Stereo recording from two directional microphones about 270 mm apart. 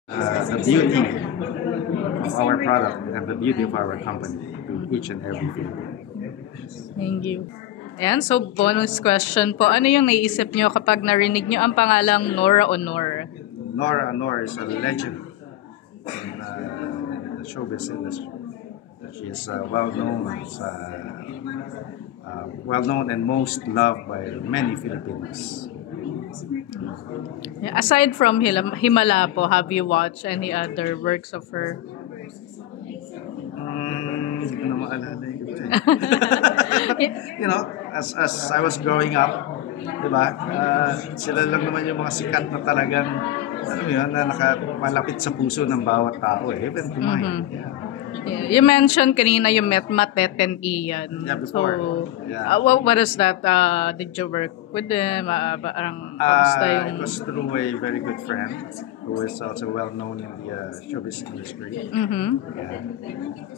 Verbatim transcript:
uh, the beauty of our product and the beauty of our company to each and every Filipino. Thank you. Ayan, so bonus question po. Ano yung naisip nyo kapag narinig nyo ang pangalang Nora Aunor? Nora Aunor is a legend in uh, the showbiz industry. She is uh, well known, uh, uh, well known and most loved by many Filipinos. Yeah, aside from Himala po, have you watched any other works of her? Um, hindi ko na maalala yung you know, as as I was growing up, diba? Uh, sila lang naman yung mga sikat na talagang, alam mo yun, na nakamalapit sa puso ng bawat tao eh, even to mine. Mm-hmm. Yeah. Yeah. You mentioned kanina you met Matet and Ian. Yeah, before. So, yeah. Uh, what, what is that? Uh, did you work with them? Uh, parang, uh, it was through a very good friend who is also well known in the uh, showbiz industry. Mm-hmm. Yeah.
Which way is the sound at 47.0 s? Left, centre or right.
Centre.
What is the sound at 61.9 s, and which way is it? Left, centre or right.
Speech, left.